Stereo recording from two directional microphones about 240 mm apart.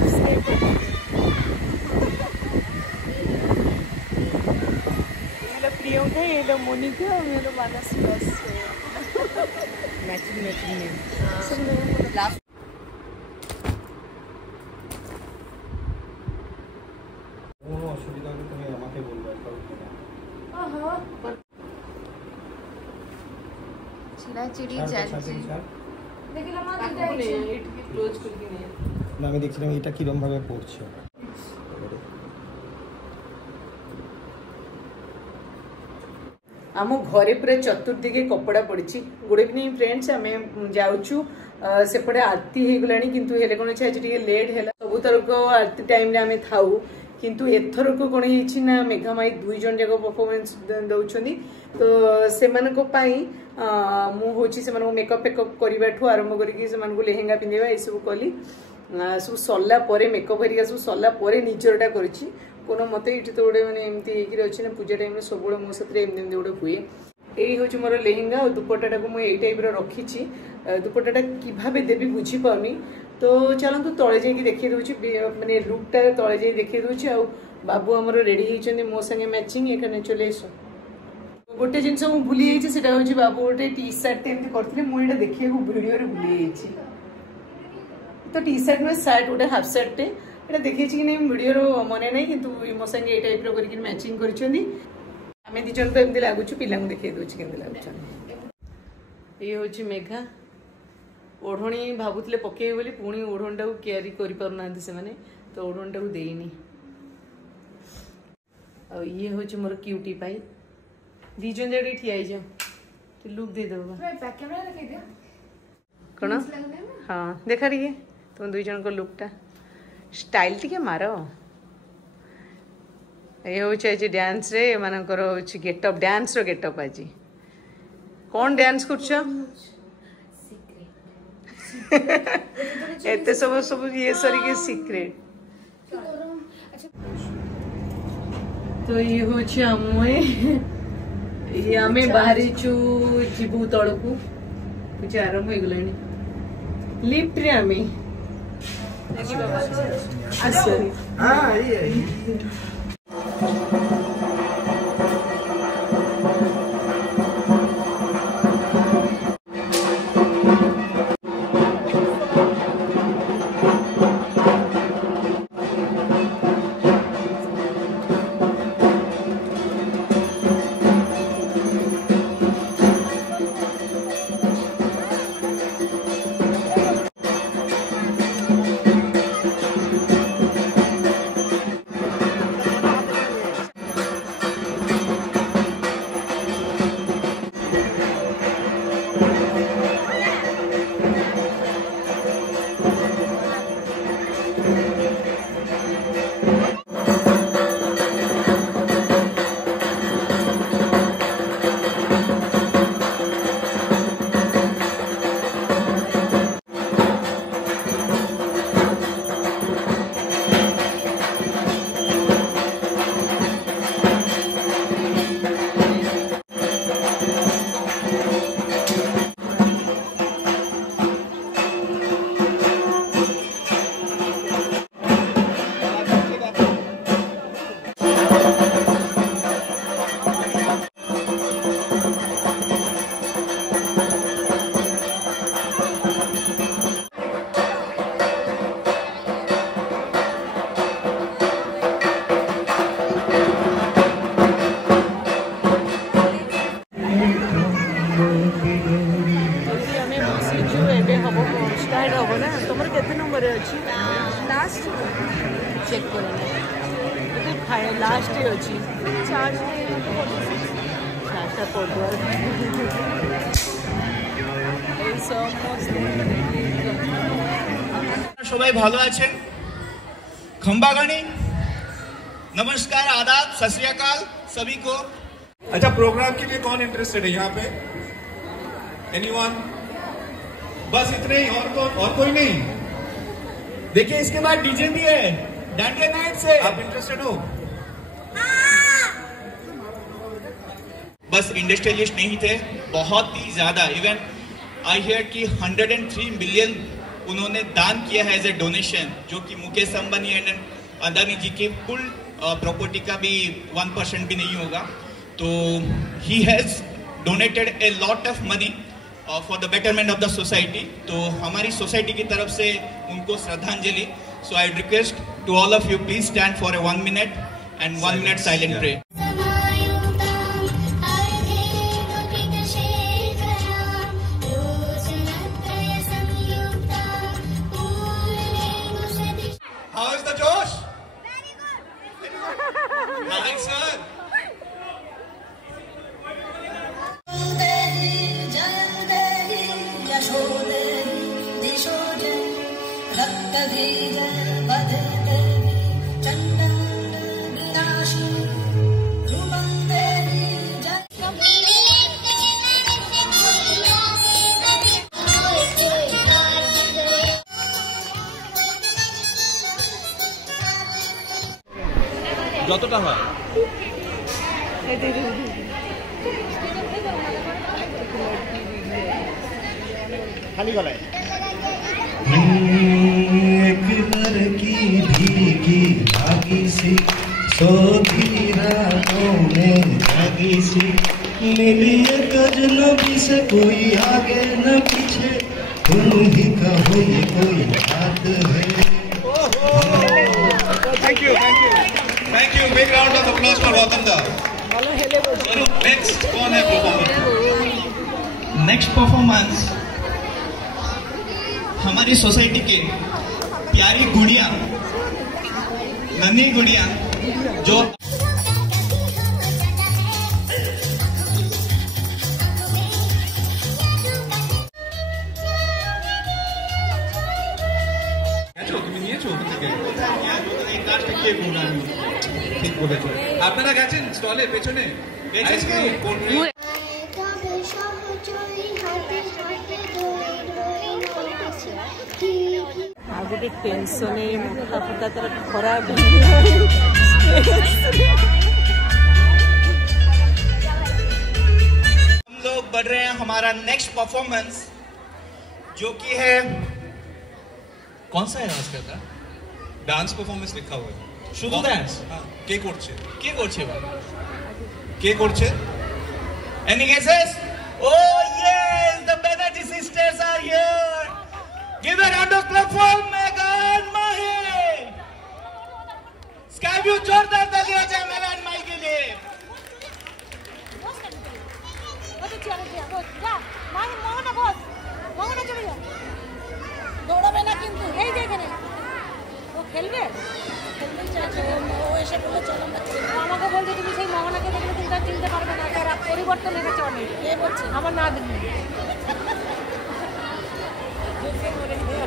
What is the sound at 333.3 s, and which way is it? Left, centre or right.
Chatter, centre.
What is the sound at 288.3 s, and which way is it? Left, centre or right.
Baby cry, centre.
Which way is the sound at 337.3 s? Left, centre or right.
Centre.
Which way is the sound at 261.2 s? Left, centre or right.
Centre.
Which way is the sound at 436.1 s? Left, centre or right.
Centre.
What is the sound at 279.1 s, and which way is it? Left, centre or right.
A man's voice, centre.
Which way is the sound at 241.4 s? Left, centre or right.
Centre.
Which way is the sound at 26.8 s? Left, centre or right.
Centre.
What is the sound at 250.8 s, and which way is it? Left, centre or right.
Chatter, left.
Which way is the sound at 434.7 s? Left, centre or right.
Centre.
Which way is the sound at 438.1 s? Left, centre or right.
Centre.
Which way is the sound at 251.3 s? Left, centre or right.
Centre.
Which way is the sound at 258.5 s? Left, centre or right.
Centre.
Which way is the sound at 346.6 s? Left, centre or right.
Centre.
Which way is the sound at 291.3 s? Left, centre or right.
Centre.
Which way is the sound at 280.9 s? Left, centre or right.
Centre.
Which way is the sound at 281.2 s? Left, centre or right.
Centre.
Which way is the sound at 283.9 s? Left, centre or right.
Centre.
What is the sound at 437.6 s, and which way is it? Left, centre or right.
Speech, left.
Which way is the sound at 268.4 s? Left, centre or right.
Centre.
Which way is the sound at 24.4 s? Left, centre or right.
Centre.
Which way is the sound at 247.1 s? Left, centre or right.
Centre.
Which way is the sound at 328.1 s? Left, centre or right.
Centre.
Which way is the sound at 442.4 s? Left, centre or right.
Centre.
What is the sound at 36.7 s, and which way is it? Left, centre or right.
A woman's voice, centre.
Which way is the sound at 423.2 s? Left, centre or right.
Centre.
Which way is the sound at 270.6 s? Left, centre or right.
Centre.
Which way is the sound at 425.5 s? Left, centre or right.
Centre.